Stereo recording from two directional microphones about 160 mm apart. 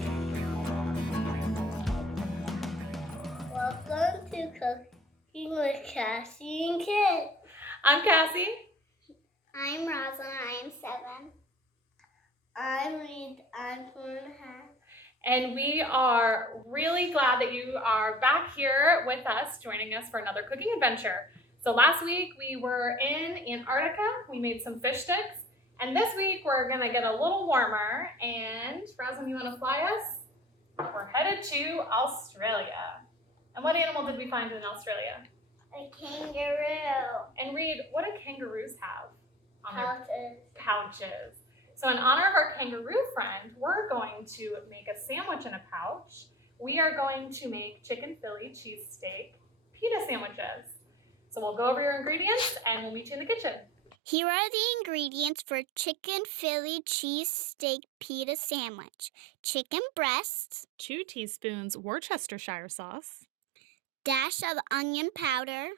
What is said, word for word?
Welcome to Cooking with Cassie and Kit. I'm Cassie. I'm Rosalind. I'm seven. I'm Reed. I'm four and a half. And we are really glad that you are back here with us, joining us for another cooking adventure. So last week we were in Antarctica. We made some fish sticks. And this week we're gonna get a little warmer. And Rosalind, you wanna fly us? We're headed to Australia. And what animal did we find in Australia? A kangaroo. And Reed, what do kangaroos have? On pouches. Their pouches. So in honor of our kangaroo friend, we're going to make a sandwich in a pouch. We are going to make chicken Philly cheesesteak pita sandwiches. So we'll go over your ingredients and we'll meet you in the kitchen. Here are the ingredients for chicken Philly cheesesteak pita sandwich. Chicken breasts. Two teaspoons Worcestershire sauce. Dash of onion powder.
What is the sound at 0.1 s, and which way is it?
Music, centre (ahead or behind).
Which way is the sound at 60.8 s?
40° right (ahead or behind).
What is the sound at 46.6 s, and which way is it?
A woman's voice, 15° right (ahead or behind).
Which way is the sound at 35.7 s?
5° right (ahead or behind).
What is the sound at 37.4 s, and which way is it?
A woman's voice, 15° right (ahead or behind).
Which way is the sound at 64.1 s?
90° right.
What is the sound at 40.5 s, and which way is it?
A woman's voice, 15° right (ahead or behind).